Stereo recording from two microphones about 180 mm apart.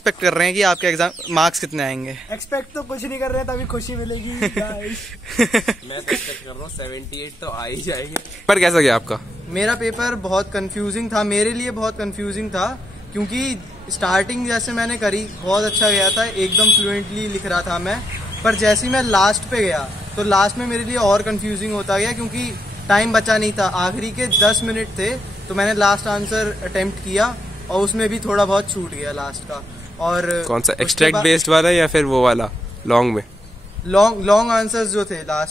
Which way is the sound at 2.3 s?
15° left (ahead or behind).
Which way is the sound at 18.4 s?
Centre (ahead or behind).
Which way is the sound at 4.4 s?
Centre (ahead or behind).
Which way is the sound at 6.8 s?
20° left (ahead or behind).